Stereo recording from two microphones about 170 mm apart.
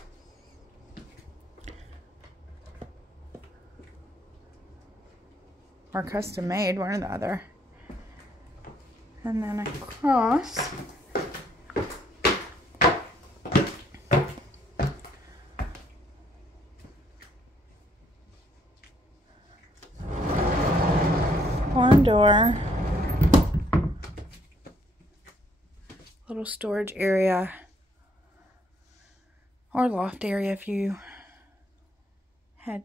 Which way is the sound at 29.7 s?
10° right (ahead or behind).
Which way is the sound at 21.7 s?
30° right (ahead or behind).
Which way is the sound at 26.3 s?
10° right (ahead or behind).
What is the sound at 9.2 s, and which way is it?
Speech, 15° right (ahead or behind).